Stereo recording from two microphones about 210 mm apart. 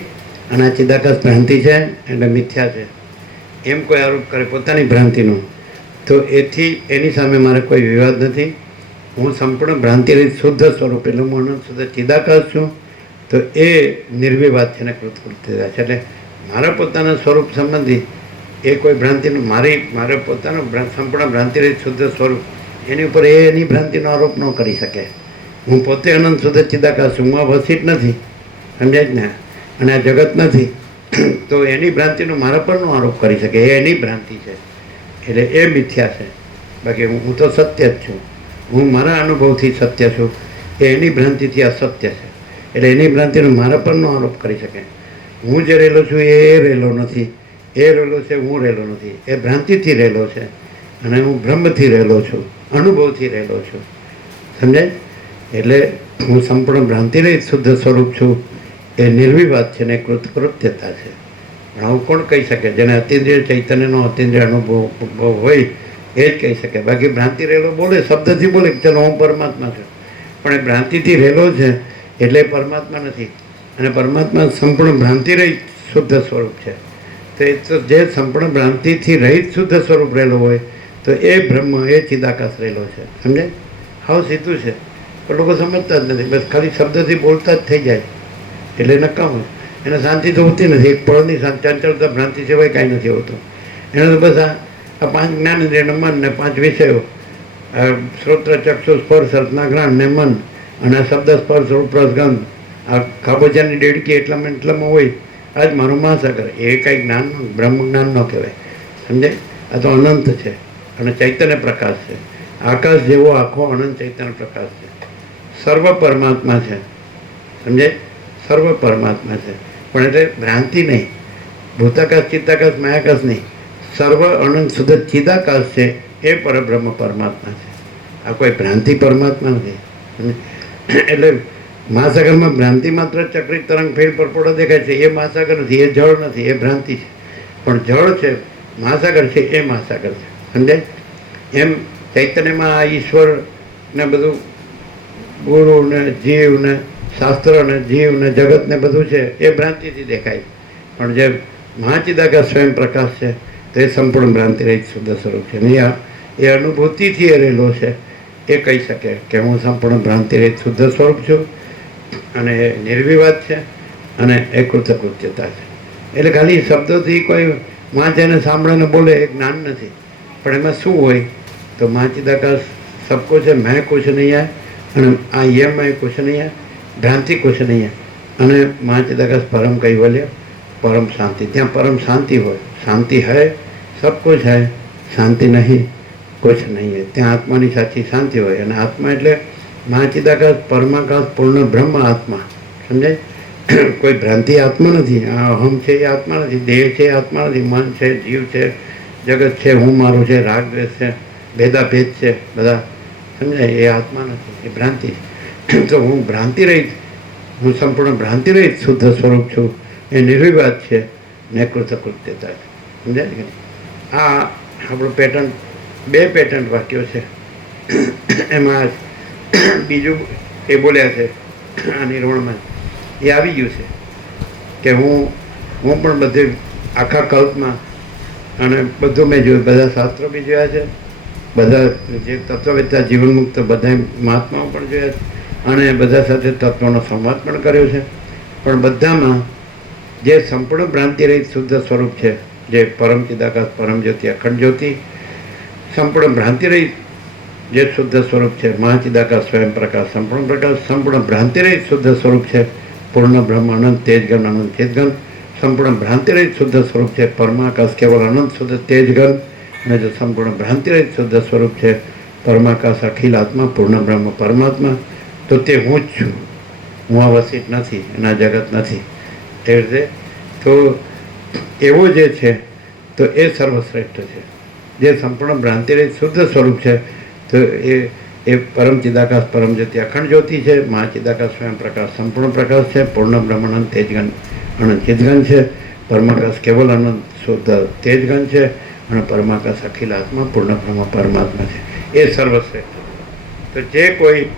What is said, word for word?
અને આ ચિદાકાશ ભ્રાંતિ છે એટલે મિથ્યા છે એમ કોઈ આરોપ કરે પોતાની ભ્રાંતિનો, તો એથી એની સામે મારે કોઈ વિવાદ નથી. હું સંપૂર્ણ ભ્રાંતિરહિત શુદ્ધ સ્વરૂપ એટલે હું અનંત શુદ્ધ ચિદાકાશ છું, તો એ નિર્વિવાદ છે ને કૃતકૃત્ય છે. એટલે મારા પોતાના સ્વરૂપ સંબંધી એ કોઈ ભ્રાંતિનું મારી મારે પોતાનું સંપૂર્ણ ભ્રાંતિરહિત શુદ્ધ સ્વરૂપ એની ઉપર એ એની ભ્રાંતિનો આરોપ ન કરી શકે. હું પોતે અનંત શુદ્ધ ચિદાકાશ છું, હું આ વસિત નથી, સમજાય જ ને, અને આ જગત નથી, તો એની ભ્રાંતિનો મારા પરનો આરોપ કરી શકે, એ એની ભ્રાંતિ છે, એટલે એ મિથ્યા છે. બાકી હું તો સત્ય જ છું, હું મારા અનુભવથી સત્ય છું, એ એની ભ્રાંતિથી અસત્ય છે, એટલે એની ભ્રાંતિનો મારા પરનો આરોપ કરી શકે. હું જે રહેલો છું એ રહેલો નથી, એ રહેલો છે હું રહેલો નથી, એ ભ્રાંતિથી રહેલો છે, અને હું બ્રહ્મથી રહેલો છું, અનુભવથી રહેલો છું, સમજાય? એટલે હું સંપૂર્ણ ભ્રાંતિરહિત શુદ્ધ સ્વરૂપ છું, એ નિર્વિવાદ છે ને કૃતકૃત્યતા છે. પણ આવું કોણ કહી શકે? જેને અતિન્દ્રિય ચૈતન્યનો અતિન્દ્રિય અનુભવ હોય એ જ કહી શકે. બાકી ભ્રાંતિ રહેલો બોલે, શબ્દથી બોલે ચલો હું પરમાત્મા છું, પણ એ ભ્રાંતિથી રહેલો છે એટલે પરમાત્મા નથી. અને પરમાત્મા સંપૂર્ણ ભ્રાંતિરહિત શુદ્ધ સ્વરૂપ છે, તો એ તો જે સંપૂર્ણ ભ્રાંતિથી રહિત શુદ્ધ સ્વરૂપ રહેલો હોય તો એ બ્રહ્મ એ ચિદાકાશ રહેલો છે, સમજે? હાવ સીધું છે, પણ લોકો સમજતા જ નથી, બસ ખાલી શબ્દથી બોલતા જ થઈ જાય એટલે નકામું. એને શાંતિ તો હોતી નથી, એક પળની ચંચળતા ભ્રાંતિ સિવાય કાંઈ નથી હોતું. એને તો બસ આ આ પાંચ જ્ઞાનેન્દ્રિય મન ને પાંચ વિષયો, શ્રોત્ર ચક્ષુ સ્પર્શ રત્ના ઘ્રાણ ને મન, અને આ શબ્દ સ્પર્શ રૂપ રસ ગંધ, આ ખાબોચાની ડેડકી એટલામાં એટલામાં હોય, આ જ મારું મહાસાગર. એ કાંઈ જ્ઞાન બ્રહ્મ જ્ઞાન ન કહેવાય, સમજાય? આ તો અનંત છે અને ચૈતન્ય પ્રકાશ છે, આકાશ જેવો આખો અનંત ચૈતન્ય પ્રકાશ છે, સર્વ પરમાત્મા છે, સમજાય? સર્વ પરમાત્મા છે, પણ એટલે ભ્રાંતિ નહીં, ભૂતાકાશ ચિત્તાકાશ માયાકાશ નહીં, સર્વ અનંત શુદ્ધ ચિદાકાશ છે, એ પરબ્રહ્મ પરમાત્મા છે. આ કોઈ ભ્રાંતિ પરમાત્મા નથી. એટલે મહાસાગરમાં ભ્રાંતિ માત્ર ચક્રિત તરંગ ફેર પરપોળો દેખાય છે, એ મહાસાગર નથી, એ જળ નથી, એ ભ્રાંતિ છે. પણ જળ છે, મહાસાગર છે, એ મહાસાગર છે, સમજાય? એમ ચૈતન્યમાં આ ઈશ્વર ને બધું ગુરુ ને જીવ ને શાસ્ત્ર ને જીવ ને જગત ને બધું છે, એ ભ્રાંતિથી દેખાય. પણ જે મહાચિદાકાશ સ્વયં પ્રકાશ છે તો એ સંપૂર્ણ ભ્રાંતિ રહિત શુદ્ધ સ્વરૂપ છે. ને એ અનુભૂતિથી એ રહેલો છે, એ કહી શકે કે હું સંપૂર્ણ ભ્રાંતિ રહિત શુદ્ધ સ્વરૂપ છું, અને એ નિર્વિવાદ છે, અને એ કૃતકૃત્યતા છે. એટલે ખાલી શબ્દોથી કોઈ વાંચે સાંભળે ને બોલે એ જ્ઞાન નથી, પણ એમાં શું હોય તો મહાચિદાકાશ સબકો છે, મેં કુછ નહીં આ, અને આ યમ મેં કુછ નહીં આ, ભ્રાંતિ કુછ નહીં આ, અને મહાચિદાકાશ પરમ કૈવલ્ય, પરમ શાંતિ. ત્યાં પરમ શાંતિ હોય, શાંતિ હૈ સબ કુછ હૈ, શાંતિ નહીં કુછ નહીં હૈ. ત્યાં આત્માની સાચી શાંતિ હોય, અને આત્મા એટલે મહાચિદાકાશ પરમાકાશ પૂર્ણ બ્રહ્મ આત્મા, સમજાય? કોઈ ભ્રાંતિ આત્મા નથી, આ અહમ છે એ આત્મા નથી, દેહ છે એ આત્મા નથી, મન છે, જીવ છે, જગત છે, હું મારું છે, રાગ દ્વેષ છે, ભેદાભેદ છે, બધા સમજાય? એ આત્મા નથી, એ ભ્રાંતિ છે. તો હું ભ્રાંતિ રહિત, હું સંપૂર્ણ ભ્રાંતિ રહિત શુદ્ધ સ્વરૂપ છું, એ નિર્વિવાદ છે ને કૃતકૃત્યતા છે, સમજાય કે? આ આપણું પેટર્ન, બે પેટર્ન વાક્યો છે, એમાં બીજું એ બોલ્યા છે આ નિર્વણમાં, એ આવી ગયું છે કે હું હું પણ બધે આખા કલ્પમાં અને બધું મેં જોયું, બધા શાસ્ત્રો બી જોયા છે, બધા જે તત્વવેત્તા જીવનમુક્ત બધા મહાત્માઓ પણ જોયા છે, અને બધા સાથે તત્વનો સંવાદ પણ કર્યો છે. પણ બધામાં જે સંપૂર્ણ ભ્રાંતિ રહિત શુદ્ધ સ્વરૂપ છે, જે પરમ ચિદાકાશ પરમ જ્યોતિ અખંડ જ્યોતિ, સંપૂર્ણ ભ્રાંતિ રહિત જે શુદ્ધ સ્વરૂપ છે, મહાચિદાકાશ સ્વયં પ્રકાશ સંપૂર્ણ પ્રકાશ, સંપૂર્ણ ભ્રાંતિ રહિત શુદ્ધ સ્વરૂપ છે, પૂર્ણ બ્રહ્મ અનંત તેજગન અનંત ચેતગન, સંપૂર્ણ ભ્રાંતિ રહિત શુદ્ધ સ્વરૂપ છે, પરમાકાશ કેવલ અનંત શુદ્ધ તેજગન, અને જો સંપૂર્ણ ભ્રાંતિ રહિત શુદ્ધ સ્વરૂપ છે, પરમાકાશ અખિલ આત્મા પૂર્ણ બ્રહ્મ પરમાત્મા. તો તે હું જ છું, હું આ વસિત નથી, એના જગત નથી. એ રીતે તો એવો જે છે તો એ સર્વશ્રેષ્ઠ છે, જે સંપૂર્ણ ભ્રાંતિ રહિત શુદ્ધ સ્વરૂપ છે, તો એ એ પરમ ચિદાકાશ પરમ જ્યોતિ અખંડ જ્યોતિ છે, મહાચિદાકાશ સ્વયં પ્રકાશ સંપૂર્ણ પ્રકાશ છે, પૂર્ણ બ્રહ્મ અનંત તેજગન અનંત ચિદગન છે, પરમાકાશ કેવલ અનંત શુદ્ધ તેજગન છે, અને પરમાકાશ અખિલ આત્મા પૂર્ણ બ્રહ્મ પરમાત્મા છે. એ સર્વશ્રેષ્ઠ. તો જે કોઈ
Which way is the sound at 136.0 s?
50° right (ahead or behind).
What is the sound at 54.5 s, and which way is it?
A man's voice, 45° right (ahead or behind).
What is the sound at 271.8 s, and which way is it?
Speech, 50° right (ahead or behind).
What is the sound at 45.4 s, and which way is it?
A man's voice, 45° right (ahead or behind).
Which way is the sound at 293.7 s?
50° right (ahead or behind).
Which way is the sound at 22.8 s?
50° right (ahead or behind).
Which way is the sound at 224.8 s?
50° right (ahead or behind).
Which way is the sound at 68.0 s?
45° right (ahead or behind).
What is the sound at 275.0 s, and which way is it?
Speech, 50° right (ahead or behind).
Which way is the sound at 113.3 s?
50° right (ahead or behind).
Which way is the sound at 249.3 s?
50° right (ahead or behind).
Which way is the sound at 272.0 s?
50° right (ahead or behind).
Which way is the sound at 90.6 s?
45° right (ahead or behind).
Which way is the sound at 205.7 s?
45° right (ahead or behind).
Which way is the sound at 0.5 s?
45° right (ahead or behind).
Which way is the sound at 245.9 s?
50° right (ahead or behind).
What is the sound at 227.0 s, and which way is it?
A man's voice, 50° right (ahead or behind).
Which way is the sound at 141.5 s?
45° right (ahead or behind).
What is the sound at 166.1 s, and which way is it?
Speech, 50° right (ahead or behind).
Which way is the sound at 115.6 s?
50° right (ahead or behind).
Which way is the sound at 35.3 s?
50° right (ahead or behind).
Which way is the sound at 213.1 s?
45° right (ahead or behind).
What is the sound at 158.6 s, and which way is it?
Speech, 50° right (ahead or behind).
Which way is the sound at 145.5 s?
50° right (ahead or behind).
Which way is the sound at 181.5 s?
50° right (ahead or behind).